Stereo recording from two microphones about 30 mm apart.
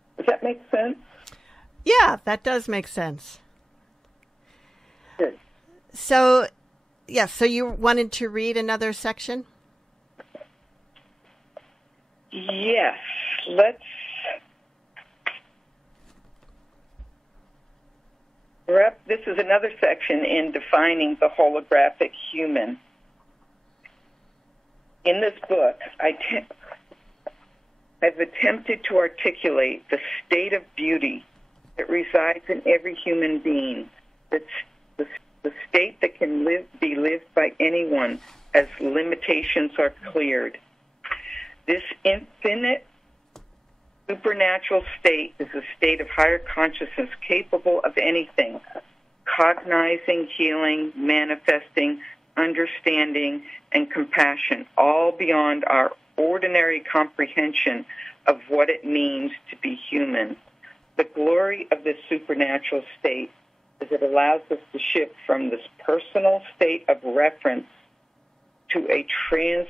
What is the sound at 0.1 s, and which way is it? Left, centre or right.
A woman's voice, centre.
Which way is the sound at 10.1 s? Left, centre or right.
Centre.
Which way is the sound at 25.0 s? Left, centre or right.
Centre.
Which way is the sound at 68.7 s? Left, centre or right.
Centre.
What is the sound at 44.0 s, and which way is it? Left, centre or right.
Speech, centre.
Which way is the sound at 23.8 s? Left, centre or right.
Centre.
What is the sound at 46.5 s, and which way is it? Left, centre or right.
A woman's voice, centre.